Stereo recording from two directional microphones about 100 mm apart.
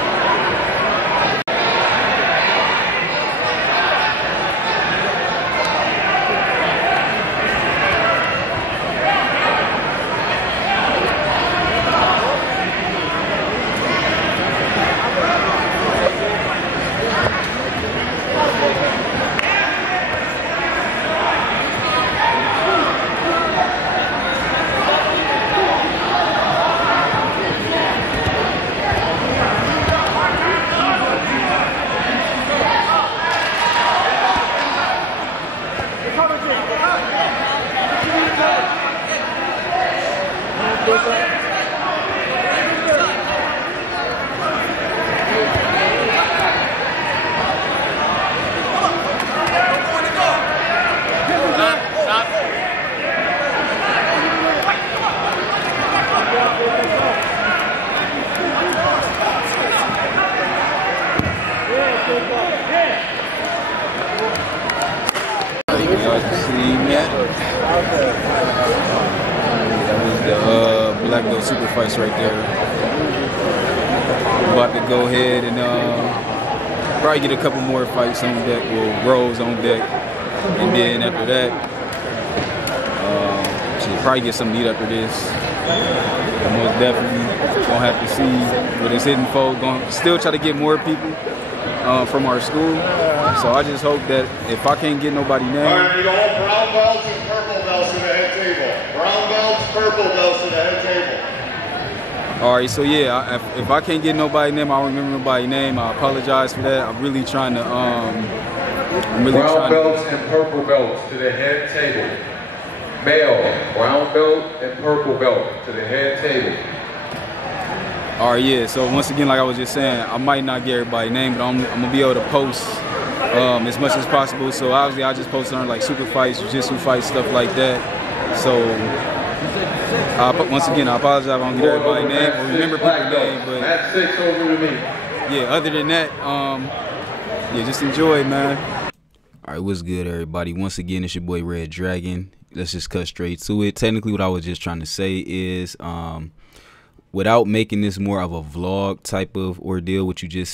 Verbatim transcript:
Black Belt super fights right there. About to go ahead and uh, probably get a couple more fights on deck, well, rolls on deck, and then after that, uh, should probably get some meat after this. But most definitely gonna have to see what it's hitting for. Gonna still try to get more people uh, from our school. So I just hope that if I can't get nobody now. All right, all brown belts and purple belts to the head table. Brown belts, purple belts to the head table. All right, so yeah, if, if I can't get nobody's name, I don't remember nobody's name. I apologize for that. I'm really trying to. Um, I'm really brown trying belts to, and purple belts to the head table. Male, brown belt and purple belt to the head table. All right, yeah. So once again, like I was just saying, I might not get everybody's name, but I'm, I'm gonna be able to post um, as much as possible. So obviously, I just posted on like super fights, jiu-jitsu fights, stuff like that. So. Uh, once again, I apologize if I don't get everybody's name or remember people's name, but that's six over to me. Yeah, other than that, um, yeah, just enjoy it, man. All right, what's good, everybody? Once again, it's your boy Red Dragon. Let's just cut straight to it. Technically, what I was just trying to say is, um, without making this more of a vlog type of ordeal, what you just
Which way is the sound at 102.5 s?
5° left (ahead or behind).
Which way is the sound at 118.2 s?
10° left (ahead or behind).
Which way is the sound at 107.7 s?
10° left (ahead or behind).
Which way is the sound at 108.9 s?
15° left (ahead or behind).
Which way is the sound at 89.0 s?
15° left (ahead or behind).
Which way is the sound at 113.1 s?
15° left (ahead or behind).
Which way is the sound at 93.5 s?
10° left (ahead or behind).